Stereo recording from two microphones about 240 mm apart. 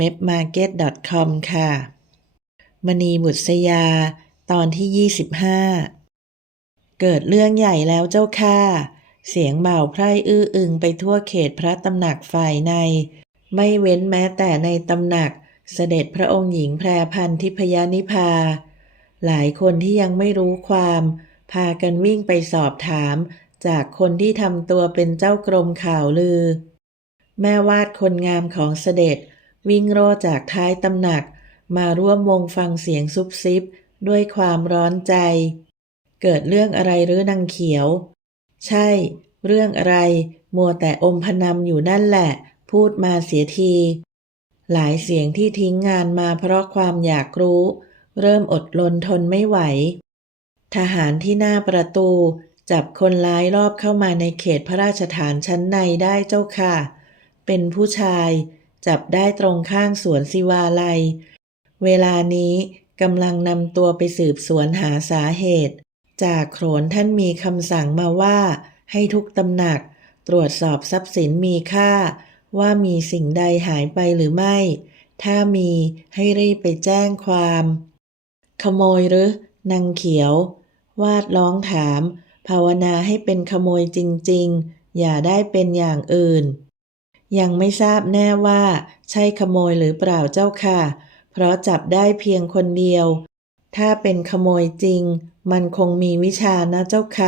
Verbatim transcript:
เว็บมาร์เก็ต ดอท คอม ค่ะมณีบุษยาตอนที่ยี่สิบห้าเกิดเรื่องใหญ่แล้วเจ้าค่ะเสียงบ่าวไพร่อื้ออึงไปทั่วเขตพระตำหนักฝ่ายในไม่เว้นแม้แต่ในตำหนักเสด็จพระองค์หญิงแพรพันธิพยนิพาหลายคนที่ยังไม่รู้ความพากันวิ่งไปสอบถามจากคนที่ทำตัวเป็นเจ้ากรมข่าวลือแม่วาดคนงามของเสด็จวิ่งโร่จากท้ายตำหนักมาร่วมวงฟังเสียงซุบซิบด้วยความร้อนใจเกิดเรื่องอะไรหรือนางเขียวใช่เรื่องอะไรมัวแต่อมพนำอยู่นั่นแหละพูดมาเสียทีหลายเสียงที่ทิ้งงานมาเพราะความอยากรู้เริ่มอดรนทนไม่ไหวทหารที่หน้าประตูจับคนร้ายรอบเข้ามาในเขตพระราชฐานชั้นในได้เจ้าค่ะเป็นผู้ชายจับได้ตรงข้างสวนศิวาลัยเวลานี้กำลังนำตัวไปสืบสวนหาสาเหตุจากโขนท่านมีคำสั่งมาว่าให้ทุกตำหนักตรวจสอบทรัพย์สินมีค่าว่ามีสิ่งใดหายไปหรือไม่ถ้ามีให้รีบไปแจ้งความขโมยหรือนางเขียววาดร้องถามภาวนาให้เป็นขโมยจริงๆอย่าได้เป็นอย่างอื่นยังไม่ทราบแน่ว่าใช่ขโมยหรือเปล่าเจ้าค่ะเพราะจับได้เพียงคนเดียวถ้าเป็นขโมยจริงมันคงมีวิชานะเจ้าค่ะ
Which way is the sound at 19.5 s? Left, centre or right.
Right.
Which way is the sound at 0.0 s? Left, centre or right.
Right.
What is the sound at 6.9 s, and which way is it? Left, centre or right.
Speech, right.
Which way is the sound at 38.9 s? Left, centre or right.
Right.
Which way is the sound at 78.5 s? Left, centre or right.
Right.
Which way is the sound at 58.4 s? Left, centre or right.
Right.